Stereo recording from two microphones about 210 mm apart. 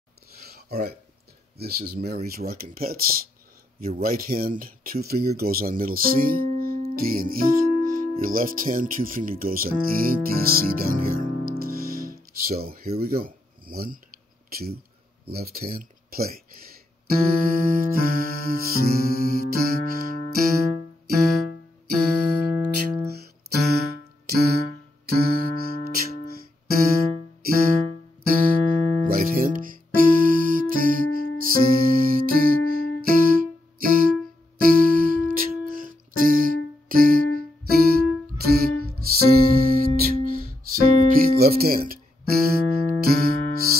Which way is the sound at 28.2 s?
45° right (ahead or behind).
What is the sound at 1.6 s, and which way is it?
Speech, 50° right (ahead or behind).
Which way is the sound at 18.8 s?
45° right (ahead or behind).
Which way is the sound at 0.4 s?
45° right (ahead or behind).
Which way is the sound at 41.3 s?
45° right (ahead or behind).